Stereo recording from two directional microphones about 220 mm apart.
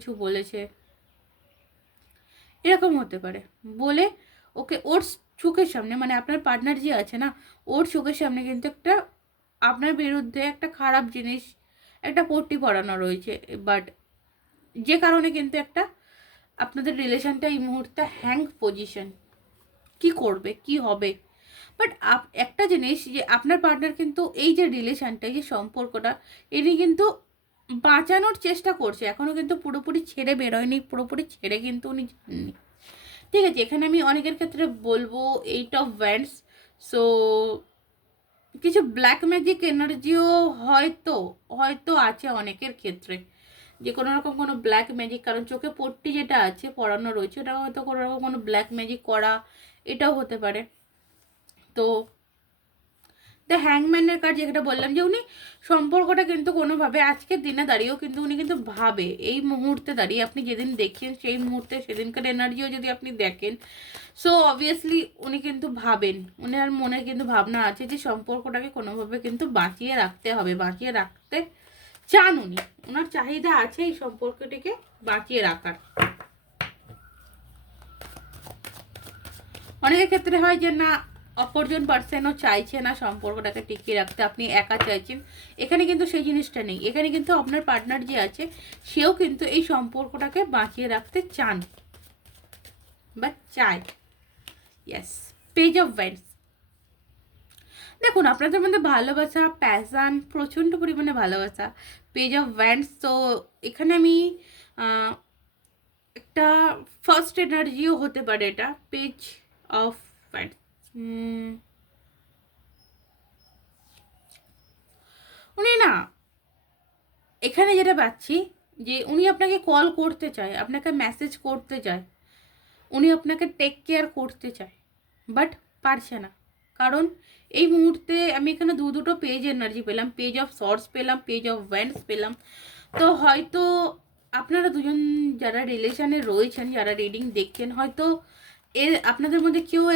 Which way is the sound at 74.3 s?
50° right (ahead or behind).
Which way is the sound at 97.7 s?
50° right (ahead or behind).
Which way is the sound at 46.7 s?
50° right (ahead or behind).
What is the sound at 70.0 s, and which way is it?
A woman's voice, 50° right (ahead or behind).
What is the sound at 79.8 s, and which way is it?
A woman's voice, 50° right (ahead or behind).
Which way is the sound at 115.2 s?
50° right (ahead or behind).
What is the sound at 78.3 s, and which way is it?
Typewriter, 30° right (ahead or behind).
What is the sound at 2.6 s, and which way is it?
Speech, 50° right (ahead or behind).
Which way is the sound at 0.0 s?
50° right (ahead or behind).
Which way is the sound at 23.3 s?
50° right (ahead or behind).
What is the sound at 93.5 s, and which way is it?
Speech, 50° right (ahead or behind).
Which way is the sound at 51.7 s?
50° right (ahead or behind).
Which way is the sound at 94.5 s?
25° right (ahead or behind).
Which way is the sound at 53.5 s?
50° right (ahead or behind).